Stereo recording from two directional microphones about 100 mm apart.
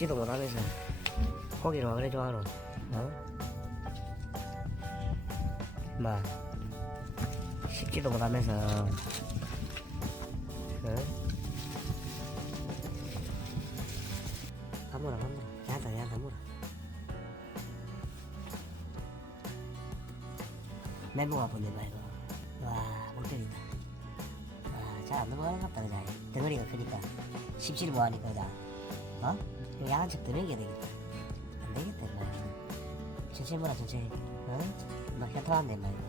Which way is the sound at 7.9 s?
15° right (ahead or behind).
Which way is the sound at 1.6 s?
15° right (ahead or behind).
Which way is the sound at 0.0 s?
15° right (ahead or behind).